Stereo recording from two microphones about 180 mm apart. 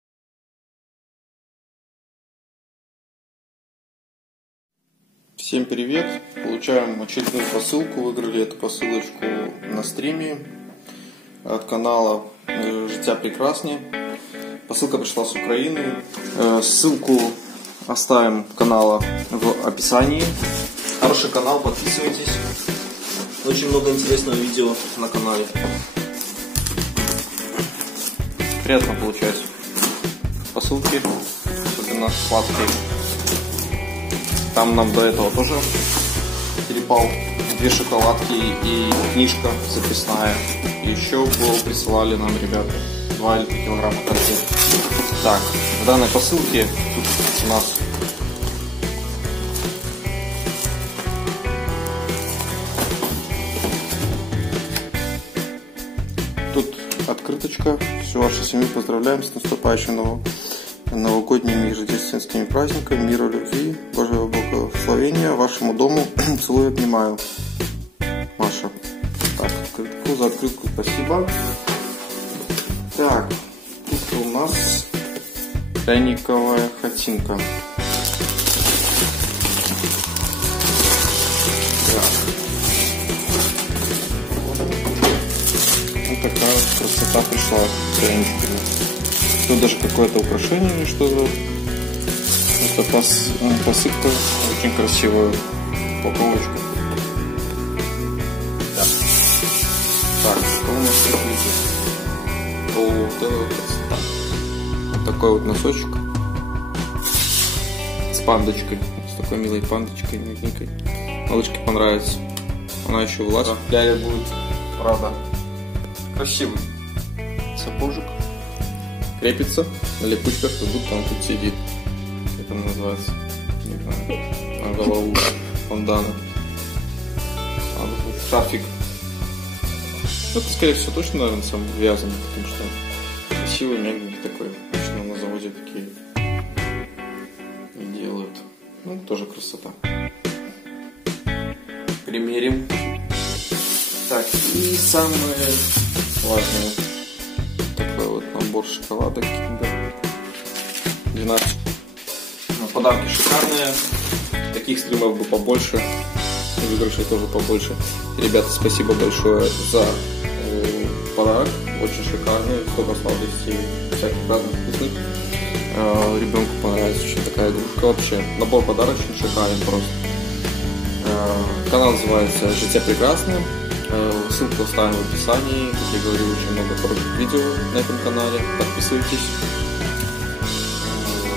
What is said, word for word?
Всем привет! Получаем очередную посылку. Выиграли эту посылочку на стриме от канала Життя Прекрасне. Посылка пришла с Украины. Ссылку оставим канала в описании. Хороший канал, подписывайтесь. Очень много интересного видео на канале. Приятно получать посылки, особенно сладкие. Там нам до этого тоже перепал две шоколадки и книжка записная. Еще присылали нам ребята два или три килограмма конфет. Так, в данной посылке тут у нас тут открыточка. Всю вашу семью поздравляем с наступающим новым новогодними и рождественскими праздниками, мира, любви, Божьего благословения вашему дому. Целую, обнимаю. Маша. Так, открытку, за открытку спасибо. Так, тут у нас пряниковая хатинка. Так. Вот такая красота пришла с пряничками. Тут даже какое-то украшение или что-то. Это пос... посыпка очень красивая. Упаковочка. Так. Так, что у нас тут лежит? О, вот это красота. Вот такой вот носочек. С пандочкой. С такой милой пандочкой, мягенькой. Малышке понравится. Она еще влазит. Ляля будет рада. Красивый сапожик. Крепится на липучках, как будто он тут сидит. Как это называется? Не знаю. На голову фондана. А тут шарфик. Это, скорее всего, точно, наверное, сам вязаный, потому что красивый, мягенький такой. Обычно на заводе такие делают. Ну, тоже красота. Примерим. Так, и самое важное. Такой вот набор шоколадок Kinder. двенадцать. Подарки шикарные. Таких стримов бы побольше. Выигрышей тоже побольше. Ребята, спасибо большое за э, подарок. Очень шикарный. Столько сладостей, всяких разных вкусных. Э, ребенку понравится очень такая игрушка вообще. Набор подарочный шикарный просто. Э, канал называется Життя Прекрасне. Ссылку оставим в описании. Как я говорил, очень много хороших видео на этом канале. Подписывайтесь.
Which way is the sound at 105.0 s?
25° left (ahead or behind).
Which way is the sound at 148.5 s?
20° left (ahead or behind).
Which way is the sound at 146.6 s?
Centre (ahead or behind).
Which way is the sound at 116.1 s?
10° left (ahead or behind).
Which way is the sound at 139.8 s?
Centre (ahead or behind).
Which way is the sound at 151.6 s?
Centre (ahead or behind).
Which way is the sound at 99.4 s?
Centre (ahead or behind).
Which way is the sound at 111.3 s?
35° left (ahead or behind).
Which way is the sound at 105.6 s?
20° left (ahead or behind).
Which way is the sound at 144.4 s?
15° left (ahead or behind).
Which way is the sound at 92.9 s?
45° left (ahead or behind).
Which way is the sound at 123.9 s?
Centre (ahead or behind).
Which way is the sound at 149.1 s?
Centre (ahead or behind).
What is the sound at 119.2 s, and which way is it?
Speech, 25° left (ahead or behind).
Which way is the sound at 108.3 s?
20° left (ahead or behind).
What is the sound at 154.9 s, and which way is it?
Speech, centre (ahead or behind).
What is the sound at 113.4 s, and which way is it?
Speech, 30° left (ahead or behind).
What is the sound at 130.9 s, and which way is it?
Speech, 40° left (ahead or behind).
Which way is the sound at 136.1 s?
Centre (ahead or behind).